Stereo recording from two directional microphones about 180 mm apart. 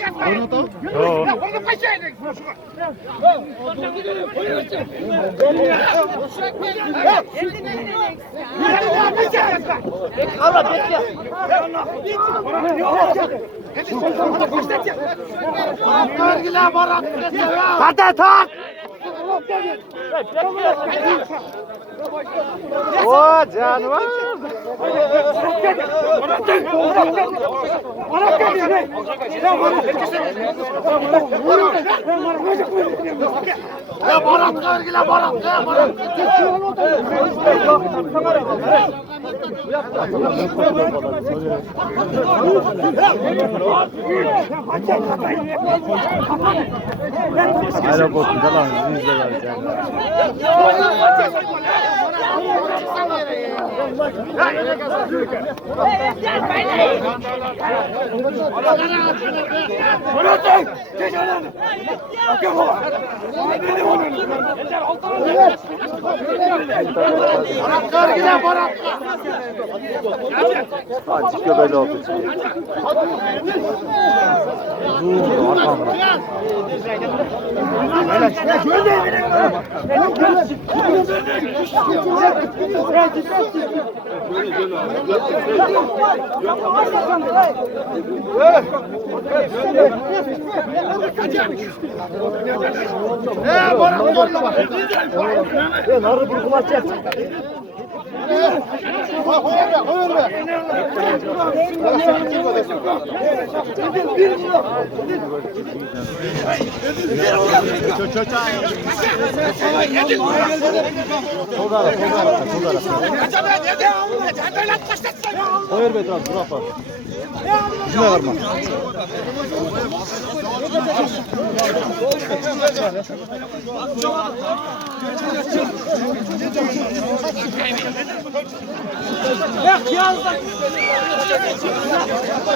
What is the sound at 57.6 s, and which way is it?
Speech, 20° right (ahead or behind).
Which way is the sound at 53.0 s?
5° left (ahead or behind).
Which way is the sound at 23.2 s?
15° left (ahead or behind).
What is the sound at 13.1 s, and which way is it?
Speech, 20° right (ahead or behind).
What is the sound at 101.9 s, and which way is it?
Speech, 25° right (ahead or behind).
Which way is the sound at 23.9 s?
20° left (ahead or behind).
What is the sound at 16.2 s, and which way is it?
Speech, 35° left (ahead or behind).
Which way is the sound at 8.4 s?
15° right (ahead or behind).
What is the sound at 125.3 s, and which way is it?
Speech, 25° right (ahead or behind).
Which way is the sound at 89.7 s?
15° right (ahead or behind).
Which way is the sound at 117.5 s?
20° right (ahead or behind).